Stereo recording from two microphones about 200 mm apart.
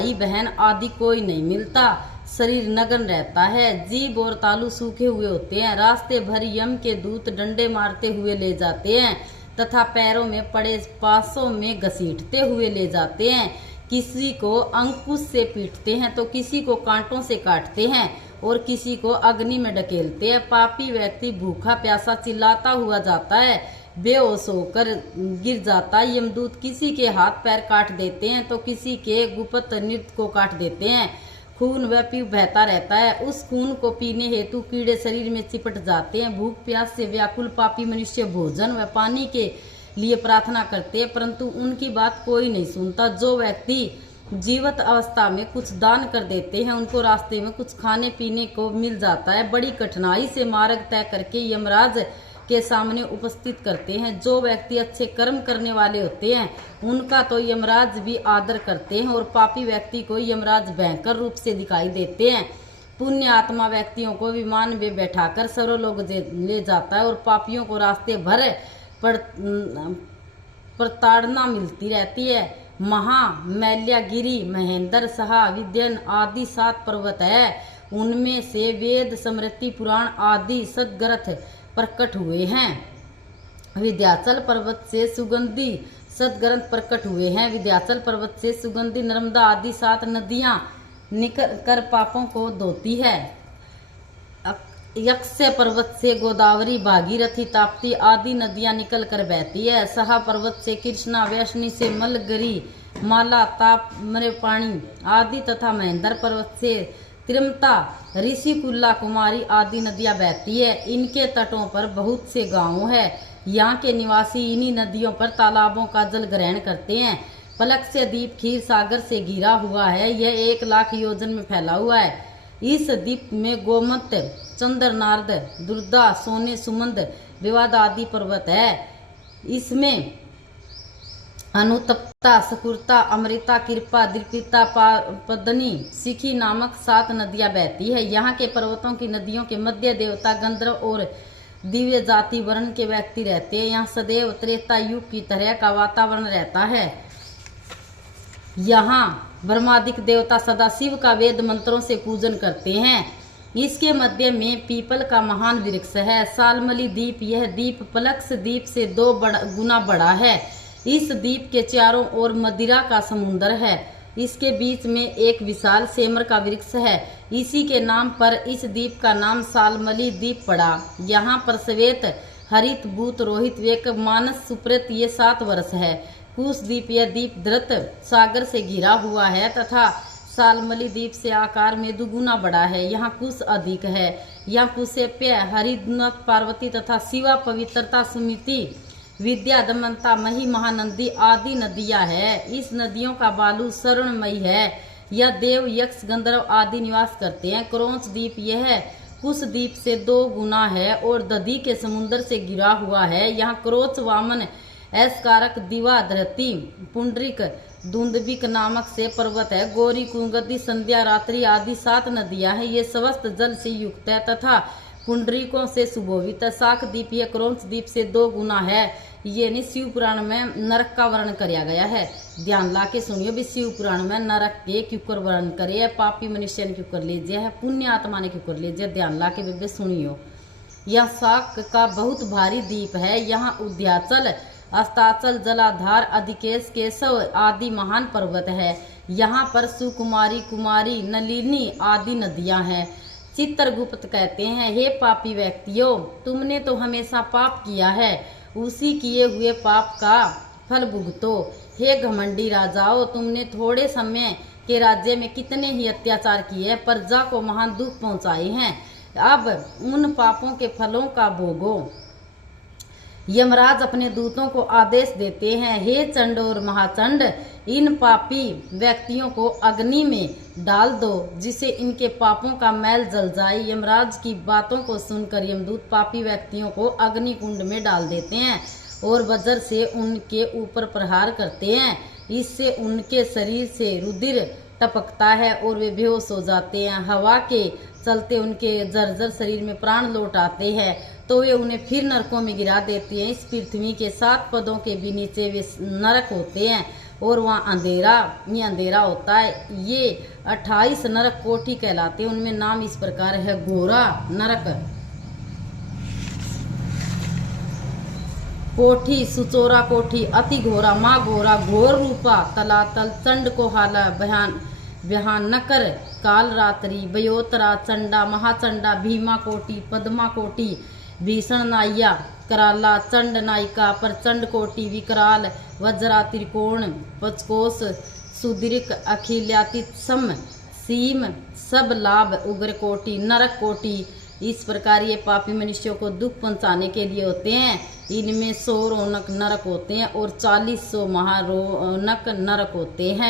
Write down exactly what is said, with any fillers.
भाई बहन आदि कोई नहीं मिलता, शरीर नग्न रहता है, जीभ और तालू सूखे हुए होते हैं। रास्ते भर यम के दूत डंडे मारते हुए ले जाते हैं तथा पैरों में पड़े पासों में घसीटते हुए ले जाते हैं। किसी को अंकुश से पीटते हैं तो किसी को कांटों से काटते हैं और किसी को अग्नि में ढकेलते हैं। पापी व्यक्ति भूखा प्यासा चिल्लाता हुआ जाता है, बेहोश होकर गिर जाता है। यमदूत किसी के हाथ पैर काट देते हैं तो किसी के गुप्त नृत्य को काट देते हैं। खून व पीप बहता रहता है, उस खून को पीने हेतु कीड़े शरीर में चिपट जाते हैं। भूख प्यास से व्याकुल पापी मनुष्य भोजन व पानी के लिए प्रार्थना करते हैं परंतु उनकी बात कोई नहीं सुनता। जो व्यक्ति जीवित अवस्था में कुछ दान कर देते हैं उनको रास्ते में कुछ खाने पीने को मिल जाता है। बड़ी कठिनाई से मार्ग तय करके यमराज के सामने उपस्थित करते हैं। जो व्यक्ति अच्छे कर्म करने वाले होते हैं उनका तो यमराज भी आदर करते हैं और पापी व्यक्ति को यमराज भयंकर रूप से दिखाई देते हैं। पुण्य आत्मा व्यक्तियों को विमान में बैठाकर सर्वलोक ले जाता है और पापियों को रास्ते भर पर प्रताड़ना मिलती रहती है। महा मैल्यागिरी महेंद्र सहा विद्यन आदि सात पर्वत है, उनमें से वेद स्मृति पुराण आदि सदग्रंथ प्रकट हुए हैं। विंध्याचल पर्वत से सुगंधी सदग्रंथ प्रकट हुए हैं। विंध्याचल पर्वत से सुगंधी नर्मदा आदि सात नदियां निकल कर पापों को धोती है। यक्ष पर्वत से गोदावरी भागीरथी ताप्ती आदि नदियां निकल कर बहती है। सहा पर्वत से कृष्णा वैष्णी से मलगरी माला ताम्रपाणी आदि तथा महेंद्र पर्वत से त्रिमता ऋषिकुल्ला कुमारी आदि नदियां बहती है। इनके तटों पर बहुत से गांव है। यहाँ के निवासी इन्हीं नदियों पर तालाबों का जल ग्रहण करते हैं। पलक से द्वीप खीर सागर से घिरा हुआ है, यह एक लाख योजन में फैला हुआ है। इस द्वीप में गोमत चंद्र नारद दुर्दा सोने सुमंद विवाद आदि पर्वत है। इसमें अनुतप्ता सकुरता अमृता कृपा दीपिता पद्मनी सिखी नामक सात नदियां बहती है। यहाँ के पर्वतों की नदियों के मध्य देवता गंधर्व और दिव्य जाति वर्ण के व्यक्ति रहते हैं। यहाँ सदैव त्रेता युग की तरह का वातावरण रहता है। यहाँ ब्रह्मादिक देवता सदाशिव का वेद मंत्रों से पूजन करते हैं। इसके मध्य में पीपल का महान वृक्ष है। सालमली द्वीप, यह द्वीप पलक्स द्वीप से दो बड़ा गुना बड़ा है। इस द्वीप के चारों ओर मदिरा का समुद्र है। इसके बीच में एक विशाल सेमर का वृक्ष है। इसी के नाम पर इस द्वीप का नाम सालमली द्वीप पड़ा। यहाँ पर श्वेत हरित भूत रोहित वेक मानस सुप्रत ये सात वर्ष है। कुश द्वीप, यह द्वीप धृत सागर से घिरा हुआ है तथा सालमली द्वीप से आकार में दुगुना बड़ा है। यहाँ कुश अधिक है। यहाँ कुशेप्य हरिद्वत पार्वती तथा शिवा पवित्रता समिति विद्या, दमनता, मही, महानंदी आदि नदियां हैं। इस नदियों का बालू स्वर्णमयी है। यह देव, यक्ष, गंधर्व आदि निवास करते हैं। क्रोंच द्वीप यह कुश द्वीप से दो गुना है और दधी के समुद्र से घिरा हुआ है। यहाँ क्रोच, वामन, ऐसकारक, दिवा, धरती, पुंडरिक, दुंदबिक नामक से पर्वत है। गौरी, कुंगदी, संध्या, रात्रि आदि सात नदियां हैं। ये स्वस्थ जल से युक्त है तथा पुंडरीकों से सुशोभित है। शाक द्वीप यह क्रोंच द्वीप से दो गुना है। ये नहीं शिव पुराण में नरक का वर्णन किया गया है। ध्यान ला के सुनियो भी, शिव पुराण में नरक के क्यों कर वर्णन करे, पापी मनुष्य ने क्यों कर लीजिए है, पुण्य आत्मा ने क्यों कर लीजिए। ध्यान ला के बेबे सुनियो। यह शाक का बहुत भारी द्वीप है। यहाँ उद्याचल, अस्ताचल, जलाधार, अधिकेश, केशव आदि महान पर्वत है। यहाँ पर सुकुमारी, कुमारी, नलिनी आदि नदियां हैं। चित्रगुप्त कहते हैं, हे पापी व्यक्तियों, तुमने तो हमेशा पाप किया है, उसी किए हुए पाप का फल भुगतो। हे घमंडी राजाओं, तुमने थोड़े समय के राज्य में कितने ही अत्याचार किए, प्रजा को महान दुख पहुंचाए हैं। अब उन पापों के फलों का भोगो। यमराज अपने दूतों को आदेश देते हैं, हे चंड और महाचंड, इन पापी व्यक्तियों को अग्नि में डाल दो जिससे इनके पापों का मैल जल जाए। यमराज की बातों को सुनकर यमदूत पापी व्यक्तियों को अग्नि कुंड में डाल देते हैं और वज्र से उनके ऊपर प्रहार करते हैं। इससे उनके शरीर से रुधिर टपकता है और वे बेहोश हो जाते हैं। हवा के चलते उनके जर्जर शरीर में प्राण लौट आते हैं तो वे उन्हें फिर नरकों में गिरा देती हैं। इस पृथ्वी के सात पदों के भी नीचे वे नरक होते हैं और वहाँ अंधेरा ये अंधेरा होता है। ये अट्ठाईस नरक कोटि कहलाते हैं। उनमें नाम इस प्रकार है, घोरा नरक, कोठी, सुचोरा कोठी, अति घोरा, माँ घोरा, घोर रूपा, तलातल, चंड को हाला, बयान भयानकर, काल रात्रि, बयोतरा, चंडा, महाचंडा, भीमा कोटि, पद्मा कोटि, भीषण नाइया, कराला, चंड नायिका, प्रचंड कोटि, विकराल, वज्रा, त्रिकोण, पचकोश, सुदीर्घ, अखिल्याति, सम, सीम, सब लाभ, उग्र कोटि, नरक कोटि। इस प्रकार ये पापी मनुष्यों को दुख पहुंचाने के लिए होते हैं। इनमें सौ रौनक नरक होते हैं और चालीस सौ महारौनक नरक होते हैं।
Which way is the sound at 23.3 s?
20° right (ahead or behind).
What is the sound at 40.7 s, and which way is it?
Speech, 60° right (ahead or behind).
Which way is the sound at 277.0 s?
55° right (ahead or behind).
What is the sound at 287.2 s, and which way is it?
A woman's voice, 20° right (ahead or behind).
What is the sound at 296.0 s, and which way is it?
A woman's voice, 55° right (ahead or behind).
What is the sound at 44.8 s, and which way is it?
Speech, 60° right (ahead or behind).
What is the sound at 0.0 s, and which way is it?
A woman's voice, 25° right (ahead or behind).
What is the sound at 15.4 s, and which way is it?
A woman's voice, 20° right (ahead or behind).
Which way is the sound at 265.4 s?
20° right (ahead or behind).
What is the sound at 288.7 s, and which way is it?
A woman's voice, 60° right (ahead or behind).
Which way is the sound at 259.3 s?
60° right (ahead or behind).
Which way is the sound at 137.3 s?
20° right (ahead or behind).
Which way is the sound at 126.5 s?
55° right (ahead or behind).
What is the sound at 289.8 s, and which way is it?
A woman's voice, 55° right (ahead or behind).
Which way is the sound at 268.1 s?
20° right (ahead or behind).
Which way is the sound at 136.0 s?
20° right (ahead or behind).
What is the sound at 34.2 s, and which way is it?
A woman's voice, 20° right (ahead or behind).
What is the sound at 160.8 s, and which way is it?
A woman's voice, 25° right (ahead or behind).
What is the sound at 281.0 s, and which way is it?
A woman's voice, 55° right (ahead or behind).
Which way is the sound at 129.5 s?
20° right (ahead or behind).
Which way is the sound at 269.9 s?
20° right (ahead or behind).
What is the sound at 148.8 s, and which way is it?
A woman's voice, 60° right (ahead or behind).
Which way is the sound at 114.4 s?
20° right (ahead or behind).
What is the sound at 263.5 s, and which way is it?
A woman's voice, 60° right (ahead or behind).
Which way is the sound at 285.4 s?
20° right (ahead or behind).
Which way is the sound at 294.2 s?
55° right (ahead or behind).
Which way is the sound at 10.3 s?
20° right (ahead or behind).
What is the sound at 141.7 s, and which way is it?
A woman's voice, 20° right (ahead or behind).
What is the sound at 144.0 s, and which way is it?
A woman's voice, 20° right (ahead or behind).